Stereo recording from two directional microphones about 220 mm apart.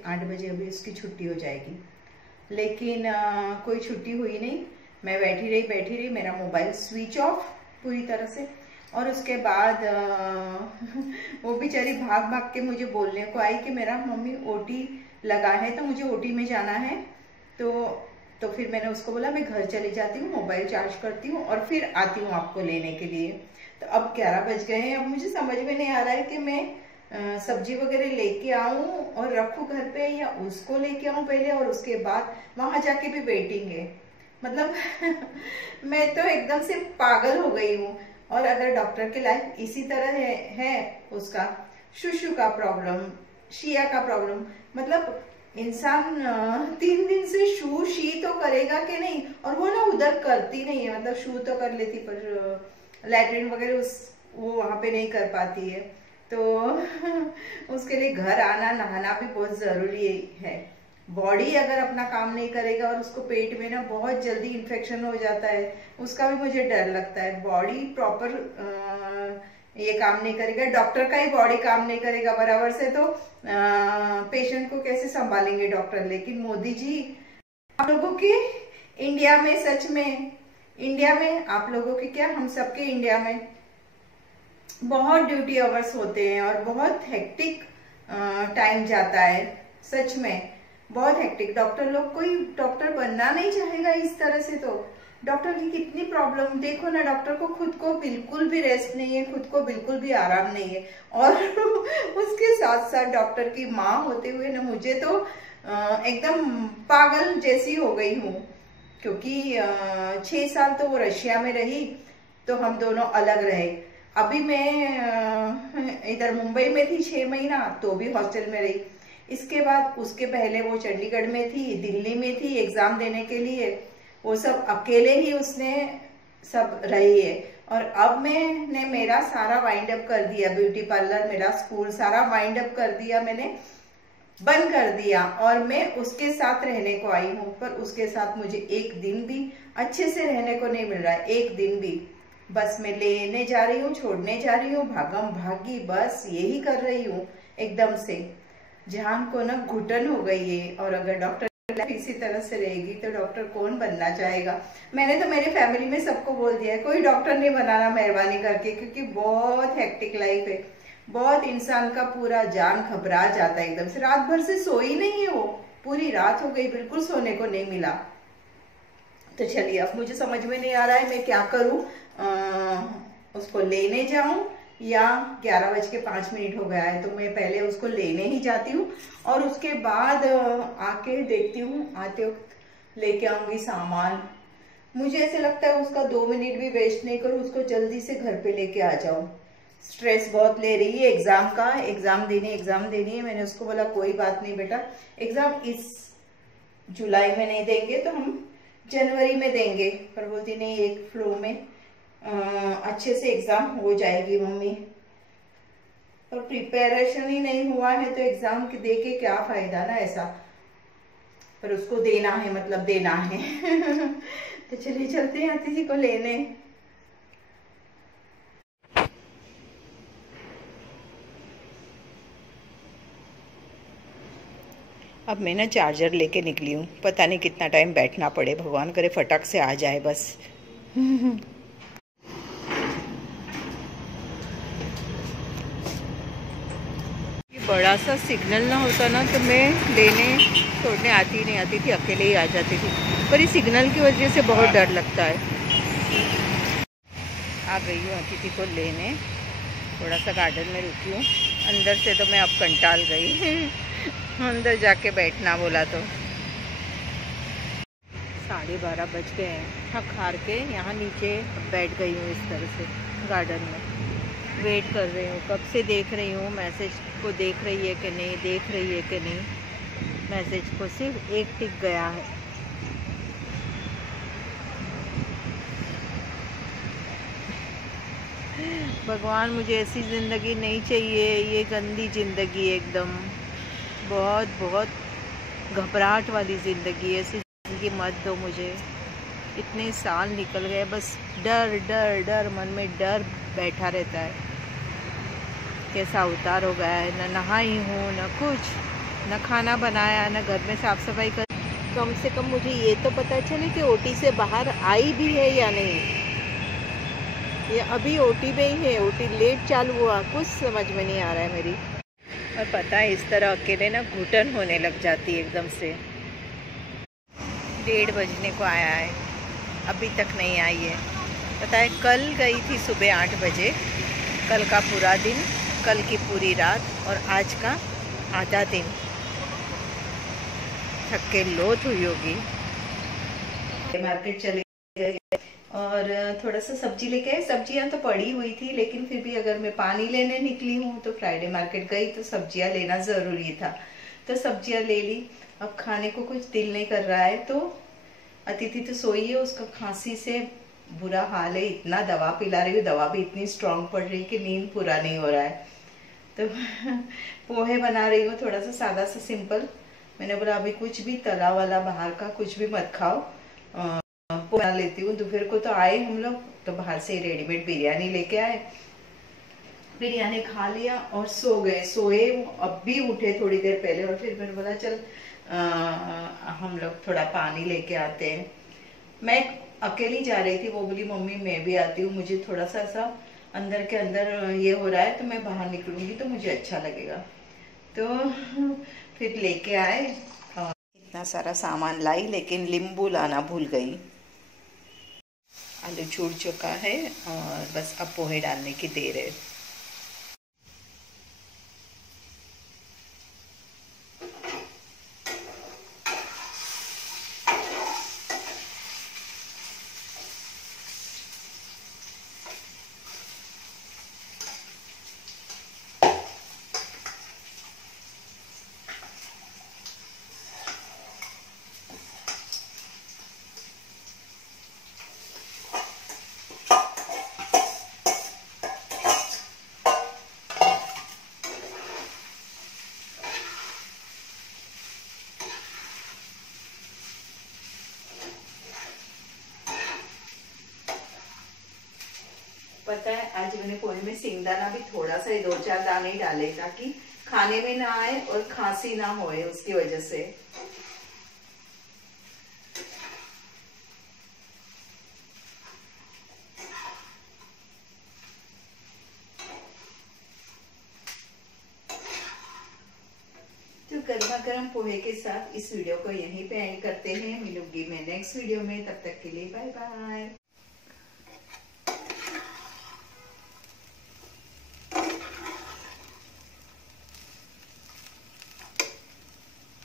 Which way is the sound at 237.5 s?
Centre (ahead or behind).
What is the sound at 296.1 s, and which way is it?
Speech, 5° right (ahead or behind).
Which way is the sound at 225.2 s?
5° right (ahead or behind).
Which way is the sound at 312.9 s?
5° left (ahead or behind).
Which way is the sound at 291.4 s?
5° right (ahead or behind).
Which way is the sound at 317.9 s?
5° left (ahead or behind).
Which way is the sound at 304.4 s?
5° left (ahead or behind).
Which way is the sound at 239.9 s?
5° right (ahead or behind).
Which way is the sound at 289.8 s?
Centre (ahead or behind).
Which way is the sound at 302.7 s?
25° left (ahead or behind).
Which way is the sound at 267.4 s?
5° right (ahead or behind).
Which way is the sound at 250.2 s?
Centre (ahead or behind).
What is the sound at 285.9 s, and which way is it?
Speech, 5° right (ahead or behind).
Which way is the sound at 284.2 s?
Centre (ahead or behind).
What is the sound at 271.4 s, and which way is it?
Speech, 5° right (ahead or behind).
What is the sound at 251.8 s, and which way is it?
Speech, 5° right (ahead or behind).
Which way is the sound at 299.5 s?
5° right (ahead or behind).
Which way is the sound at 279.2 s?
5° right (ahead or behind).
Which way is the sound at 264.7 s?
Centre (ahead or behind).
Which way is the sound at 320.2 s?
5° left (ahead or behind).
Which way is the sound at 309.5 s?
5° left (ahead or behind).